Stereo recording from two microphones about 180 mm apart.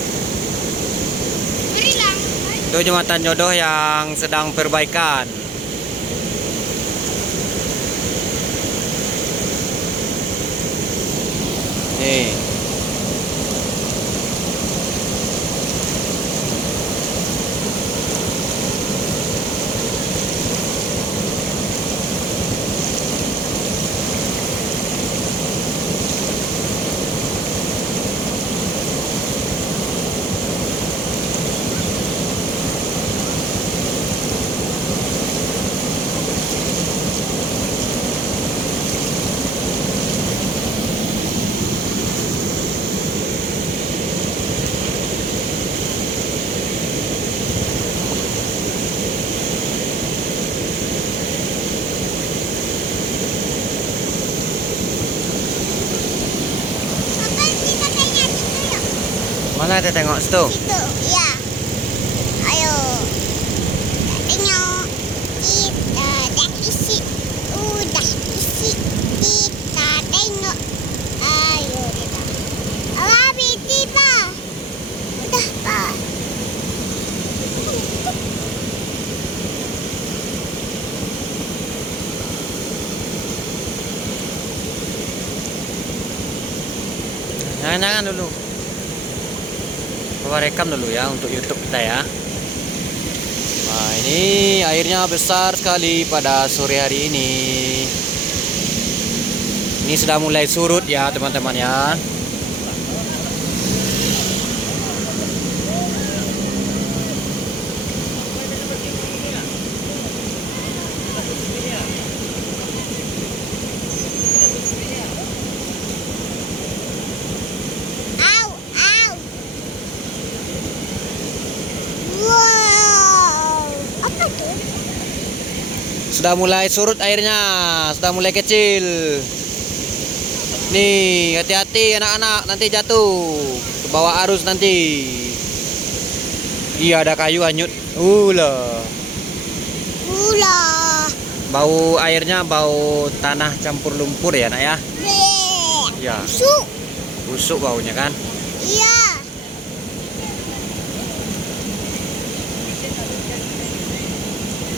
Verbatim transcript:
Itu jembatan jodoh yang sedang perbaikan. Nih. Mana kita tengok situ? Situ, ya. Ayo. Tengok. Kita dah isi. Udah isi. Kita tengok. Ayo kita. Awabi tiba. Udah pak. Jangan-jangan dulu. Coba rekam dulu ya untuk YouTube kita ya. Nah ini airnya besar sekali pada sore hari ini. Ini sudah mulai surut ya teman-teman ya. Sudah mulai surut airnya, sudah mulai kecil. Nih, hati-hati anak-anak, nanti jatuh ke bawah arus nanti. Iya, ada kayu hanyut. Ulah. Ulah. Bau airnya bau tanah campur lumpur ya, Nak ya? Iya. Busuk. Busuk baunya kan? Iya.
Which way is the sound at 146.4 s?
30° left (ahead or behind).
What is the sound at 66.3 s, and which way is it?
Vehicle, 35° left (ahead or behind).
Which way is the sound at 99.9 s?
5° left (ahead or behind).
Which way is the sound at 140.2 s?
25° left (ahead or behind).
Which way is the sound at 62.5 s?
20° left (ahead or behind).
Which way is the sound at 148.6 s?
35° left (ahead or behind).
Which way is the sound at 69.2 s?
30° left (ahead or behind).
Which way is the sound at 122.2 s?
40° left (ahead or behind).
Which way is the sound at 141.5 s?
10° left (ahead or behind).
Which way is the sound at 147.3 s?
5° left (ahead or behind).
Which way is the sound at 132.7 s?
Centre (ahead or behind).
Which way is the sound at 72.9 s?
30° left (ahead or behind).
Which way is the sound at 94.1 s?
Centre (ahead or behind).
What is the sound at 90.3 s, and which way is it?
Speech, 10° left (ahead or behind).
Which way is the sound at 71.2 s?
30° left (ahead or behind).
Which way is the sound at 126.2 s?
Centre (ahead or behind).